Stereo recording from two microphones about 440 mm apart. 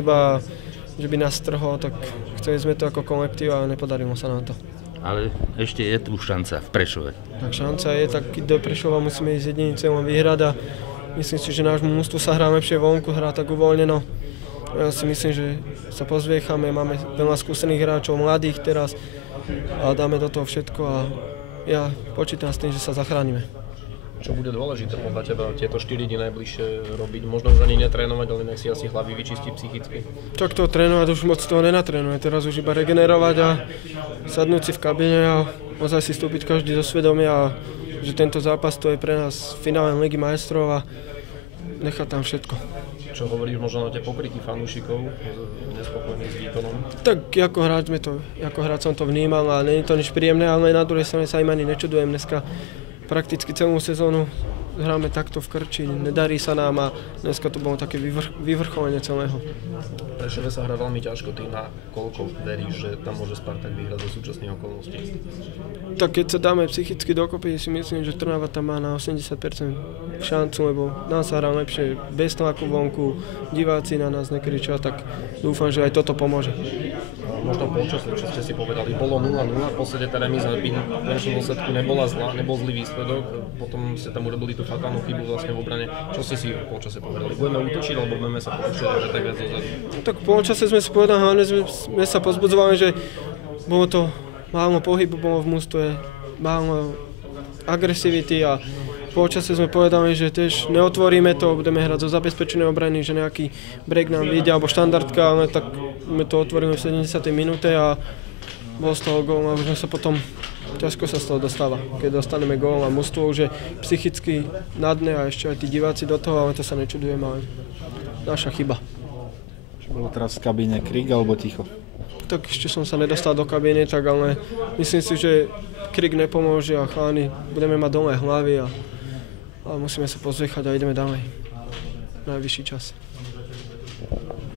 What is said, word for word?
Iba, že by nás trhol, tak chceli sme to ako kolektív, ale nepodarilo sa nám to. Ale ešte je tu šanca v Prešove. Tak šanca je, tak do Prešova musíme ísť jediným cieľom vyhrať a myslím si, že nášmu mužstvu sa hrá lepšie vonku, hrá tak uvoľneno. Ja si myslím, že sa pozviechame, máme veľa skúsených hráčov, mladých teraz a dáme do toho všetko a ja počítam s tým, že sa zachránime. Čo bude dôležité podľa teba tieto štyri dni najbližšie robiť? Možno už ani netrénovať, ale nech si asi hlavy vyčistiť psychicky. Tak to trénovať už moc toho nenatrénuje. Teraz už iba regenerovať a sadnúť si v kabine a ozaj si vstúpiť každý do svedomia, že tento zápas to je pre nás finále Ligy majstrov a nechať tam všetko. Čo hovoríš možno na tie pokrytí fanúšikov, nespokojní s výkonom? Tak ako hráč, sme to, ako hráč som to vnímal a nie je to nič príjemné, ale na druhej strane sa im ani nečudujem. Dneska prakticky celú sezónu hráme takto v krči, nedarí sa nám a dneska to bolo také vyvr- vyvrcholenie celého. Prešove sa hrá veľmi ťažko, ty na koľko veríš, že tam môže Spartak vyhrať zo súčasných okolností? Tak keď sa dáme psychicky dokopy, si myslím, že Trnava tam má na osemdesiat percent šancu, lebo nám sa hrá lepšie bez tlaku vonku, diváci na nás nekričia, tak dúfam, že aj toto pomôže. Možno polčasu, čo ste si povedali, bolo nula nula, v podstate tá remíza v konečnom dôsledku nebola zlá, nebol zlý výsledok, potom ste tam urobili tú fatálnu chybu vlastne v obrane. Čo ste si v polčase povedali? Budeme útočiť, alebo budeme sa pokúšať tak viac dozadu? Tak v polčase sme si povedali, hlavne sme, sme sa pozbudzovali, že bolo to málo pohybu, bolo v mústve, málo agresivity a v polčase sme povedali, že tiež neotvoríme to, budeme hrať zo zabezpečenej obrany, že nejaký break nám vyjde, alebo štandardka, ale tak sme to otvorili v sedemdesiatej minúte a bol z toho gól a už sme sa potom, ťažko sa z toho dostáva, keď dostaneme gól a mužstvo už je psychicky na dne a ešte aj tí diváci do toho, ale to sa nečudujem, ale naša chyba. Čo bolo teraz v kabíne, krik alebo ticho? Tak ešte som sa nedostal do kabíny, tak ale myslím si, že krik nepomôže a chalani, budeme mať dole hlavy a ale musíme sa pozviechať a ideme ďalej. Najvyšší čas.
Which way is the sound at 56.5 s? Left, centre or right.
Left.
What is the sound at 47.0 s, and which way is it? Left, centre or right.
Speech, left.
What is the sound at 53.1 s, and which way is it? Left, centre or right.
Speech, left.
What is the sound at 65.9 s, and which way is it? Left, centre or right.
Speech, left.